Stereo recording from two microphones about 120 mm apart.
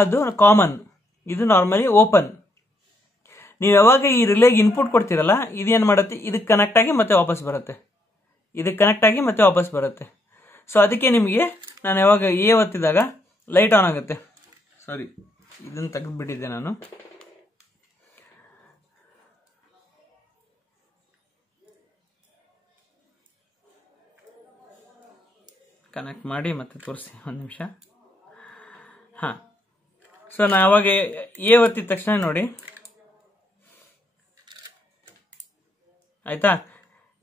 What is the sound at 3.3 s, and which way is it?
Speech, 20° left (ahead or behind).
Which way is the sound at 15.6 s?
25° left (ahead or behind).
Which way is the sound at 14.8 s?
20° left (ahead or behind).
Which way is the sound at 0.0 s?
20° left (ahead or behind).